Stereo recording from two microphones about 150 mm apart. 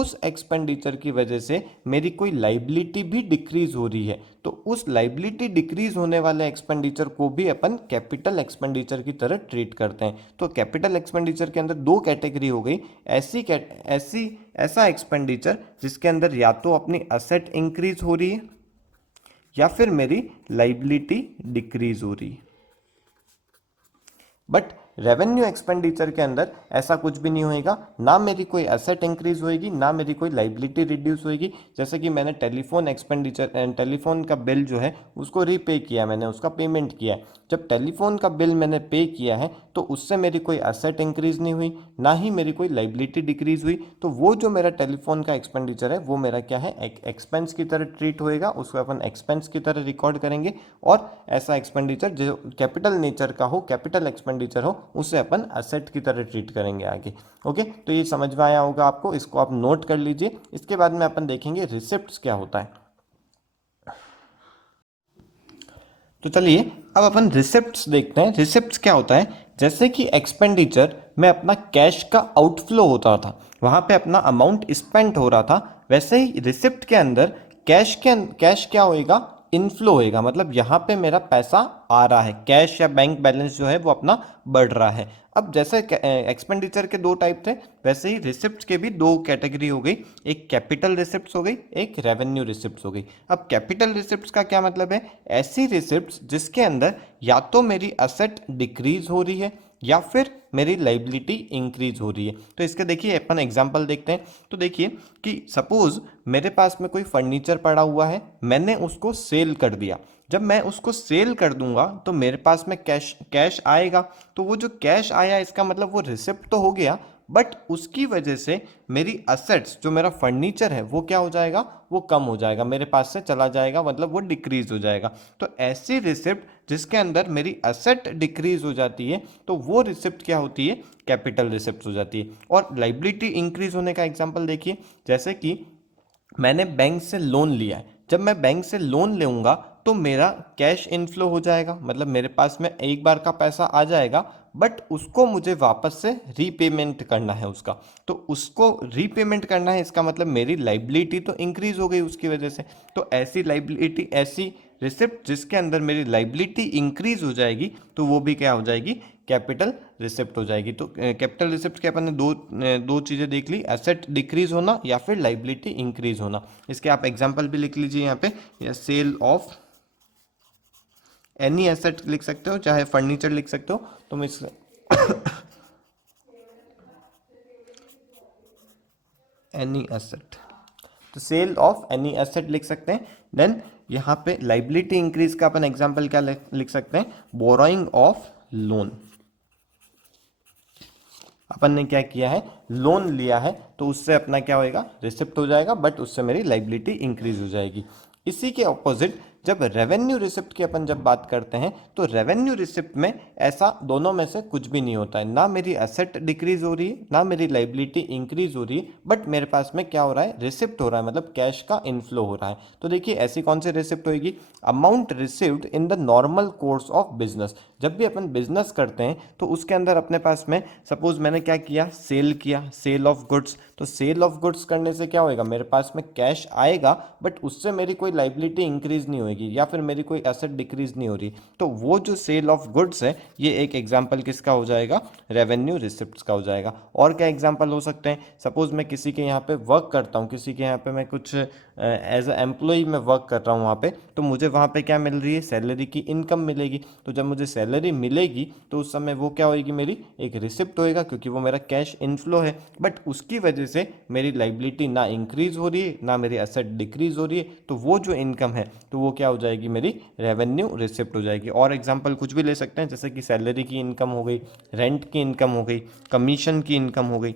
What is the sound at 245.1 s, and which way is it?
A man's voice, 55° right (ahead or behind).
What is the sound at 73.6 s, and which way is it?
Speech, 55° right (ahead or behind).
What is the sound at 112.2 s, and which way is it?
Speech, 55° right (ahead or behind).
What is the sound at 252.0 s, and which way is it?
A man's voice, 55° right (ahead or behind).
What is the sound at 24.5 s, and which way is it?
Speech, 40° right (ahead or behind).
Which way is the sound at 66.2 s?
45° right (ahead or behind).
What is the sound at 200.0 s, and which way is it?
Speech, 30° right (ahead or behind).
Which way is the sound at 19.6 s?
60° right (ahead or behind).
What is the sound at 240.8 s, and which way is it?
Speech, 90° right.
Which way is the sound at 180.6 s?
40° right (ahead or behind).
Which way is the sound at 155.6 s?
55° right (ahead or behind).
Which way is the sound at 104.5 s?
55° right (ahead or behind).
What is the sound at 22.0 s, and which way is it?
Speech, 90° right.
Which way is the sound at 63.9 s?
20° right (ahead or behind).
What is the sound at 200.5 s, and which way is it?
A man's voice, 35° right (ahead or behind).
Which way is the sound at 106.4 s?
50° right (ahead or behind).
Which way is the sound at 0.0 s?
40° right (ahead or behind).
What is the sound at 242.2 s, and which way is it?
A man's voice, 45° right (ahead or behind).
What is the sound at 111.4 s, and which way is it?
Speech, 60° right (ahead or behind).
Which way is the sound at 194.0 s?
55° right (ahead or behind).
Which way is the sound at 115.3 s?
45° right (ahead or behind).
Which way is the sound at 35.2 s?
30° right (ahead or behind).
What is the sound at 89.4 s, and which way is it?
Speech, 50° right (ahead or behind).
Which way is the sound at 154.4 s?
40° right (ahead or behind).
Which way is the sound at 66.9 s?
55° right (ahead or behind).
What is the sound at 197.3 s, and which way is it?
Speech, 45° right (ahead or behind).